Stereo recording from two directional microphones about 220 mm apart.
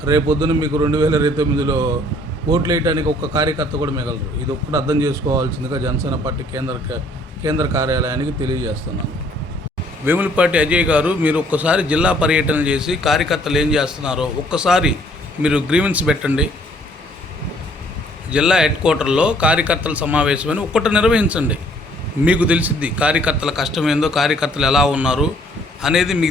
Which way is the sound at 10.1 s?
10° right (ahead or behind).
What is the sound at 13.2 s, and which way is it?
A man's voice, centre (ahead or behind).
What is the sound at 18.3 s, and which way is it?
A man's voice, 5° right (ahead or behind).